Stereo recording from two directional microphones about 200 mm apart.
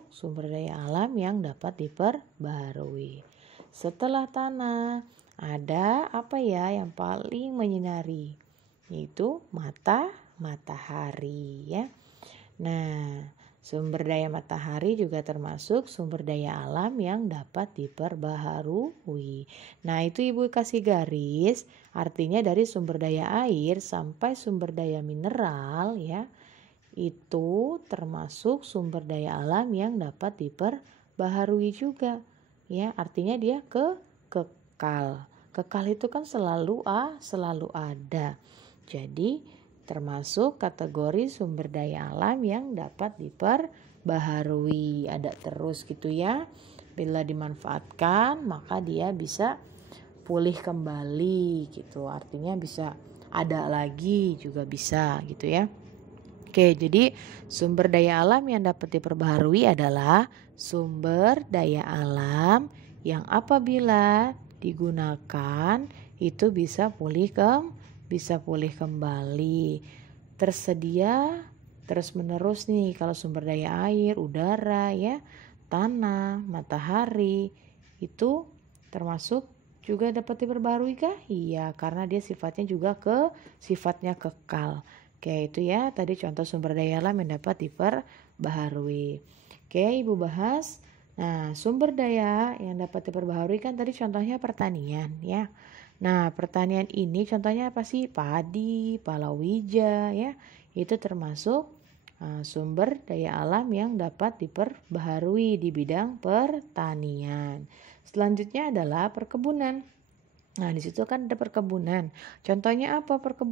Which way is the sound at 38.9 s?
25° right (ahead or behind).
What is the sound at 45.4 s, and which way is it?
A woman's voice, 25° right (ahead or behind).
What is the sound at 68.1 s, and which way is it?
A woman's voice, 40° right (ahead or behind).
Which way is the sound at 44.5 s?
55° right (ahead or behind).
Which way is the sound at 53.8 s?
45° right (ahead or behind).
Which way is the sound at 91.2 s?
40° right (ahead or behind).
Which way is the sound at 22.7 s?
35° right (ahead or behind).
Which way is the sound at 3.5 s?
25° right (ahead or behind).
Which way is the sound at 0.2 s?
30° right (ahead or behind).